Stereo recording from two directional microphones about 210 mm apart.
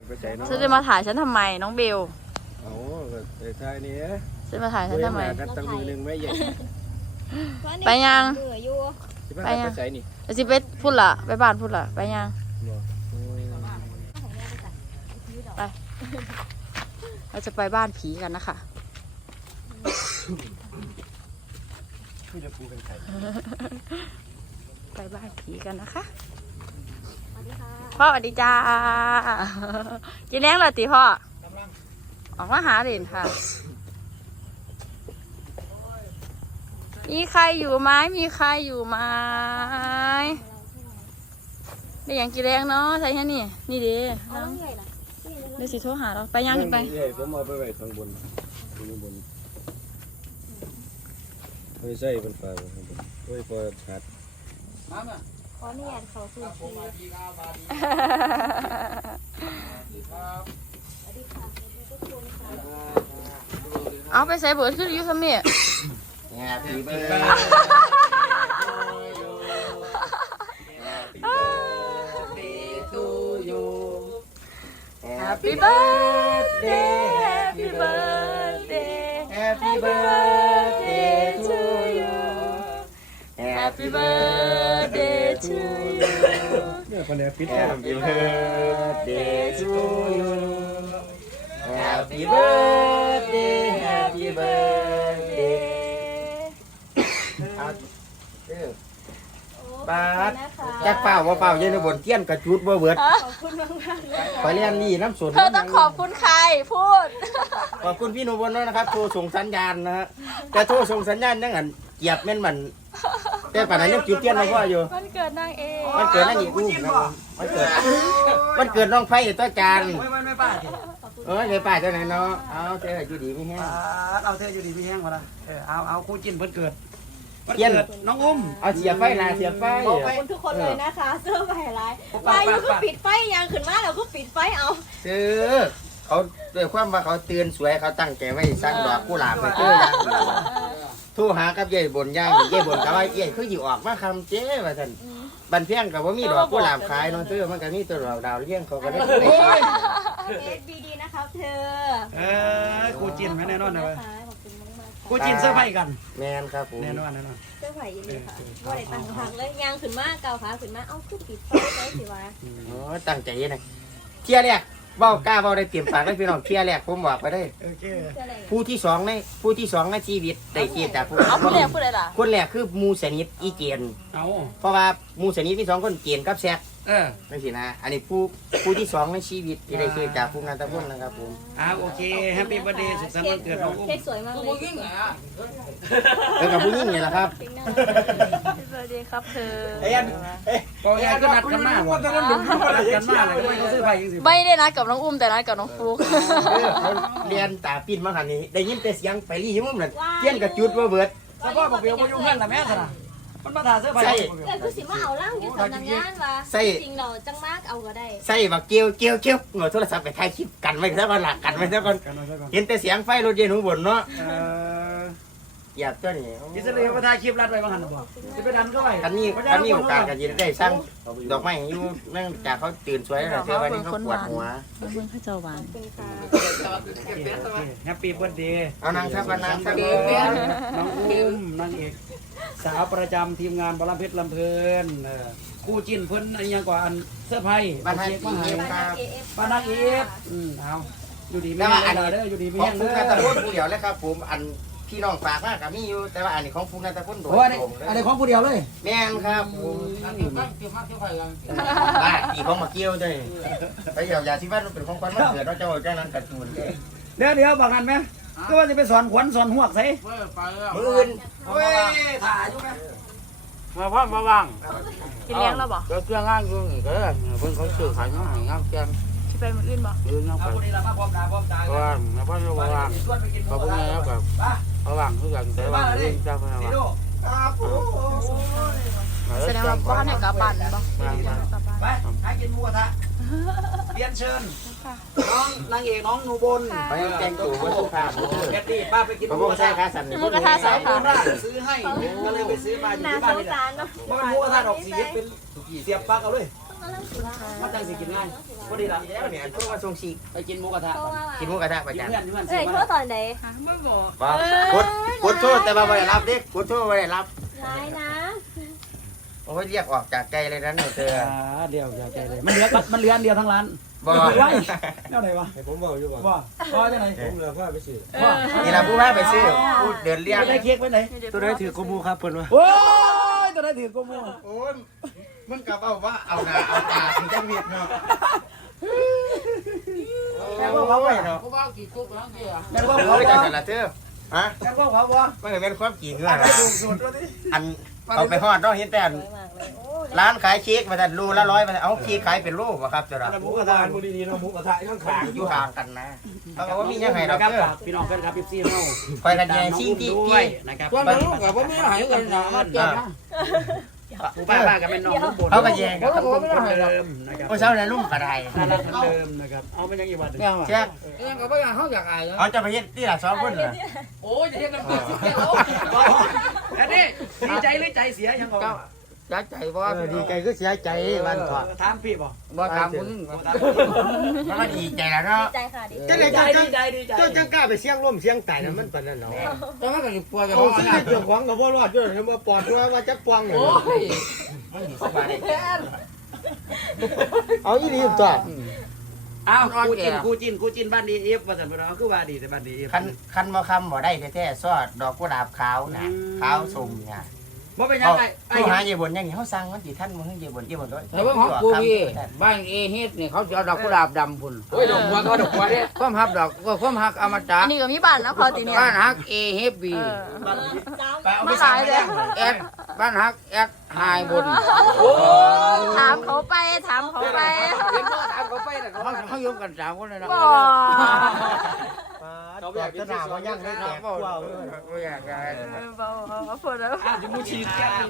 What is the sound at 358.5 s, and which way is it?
A woman's voice, 40° right (ahead or behind).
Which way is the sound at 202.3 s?
25° right (ahead or behind).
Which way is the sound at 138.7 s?
20° left (ahead or behind).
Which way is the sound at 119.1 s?
Centre (ahead or behind).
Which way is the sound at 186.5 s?
10° left (ahead or behind).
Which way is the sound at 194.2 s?
15° left (ahead or behind).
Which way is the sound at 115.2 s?
15° left (ahead or behind).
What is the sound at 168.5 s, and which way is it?
Speech, centre (ahead or behind).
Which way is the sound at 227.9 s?
40° right (ahead or behind).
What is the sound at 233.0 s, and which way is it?
Speech, 35° right (ahead or behind).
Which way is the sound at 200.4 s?
Centre (ahead or behind).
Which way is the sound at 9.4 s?
Centre (ahead or behind).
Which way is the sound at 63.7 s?
15° left (ahead or behind).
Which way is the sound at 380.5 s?
45° left (ahead or behind).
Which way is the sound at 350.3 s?
35° right (ahead or behind).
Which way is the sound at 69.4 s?
15° left (ahead or behind).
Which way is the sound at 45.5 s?
30° left (ahead or behind).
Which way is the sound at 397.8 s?
45° right (ahead or behind).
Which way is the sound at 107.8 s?
Centre (ahead or behind).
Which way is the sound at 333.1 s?
Centre (ahead or behind).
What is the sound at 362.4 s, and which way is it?
A woman's voice, centre (ahead or behind).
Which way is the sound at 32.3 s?
15° left (ahead or behind).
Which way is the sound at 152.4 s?
30° right (ahead or behind).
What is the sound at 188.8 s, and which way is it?
Speech, 10° left (ahead or behind).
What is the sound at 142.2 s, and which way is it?
Speech, 25° left (ahead or behind).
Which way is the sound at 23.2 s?
Centre (ahead or behind).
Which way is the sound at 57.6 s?
5° left (ahead or behind).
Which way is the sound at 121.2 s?
Centre (ahead or behind).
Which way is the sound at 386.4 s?
25° right (ahead or behind).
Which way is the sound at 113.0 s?
15° left (ahead or behind).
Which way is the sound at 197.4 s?
5° right (ahead or behind).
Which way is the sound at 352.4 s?
35° right (ahead or behind).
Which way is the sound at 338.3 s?
5° left (ahead or behind).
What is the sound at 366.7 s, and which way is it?
A woman's voice, 40° right (ahead or behind).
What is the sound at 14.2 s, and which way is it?
Snake, centre (ahead or behind).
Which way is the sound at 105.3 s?
20° left (ahead or behind).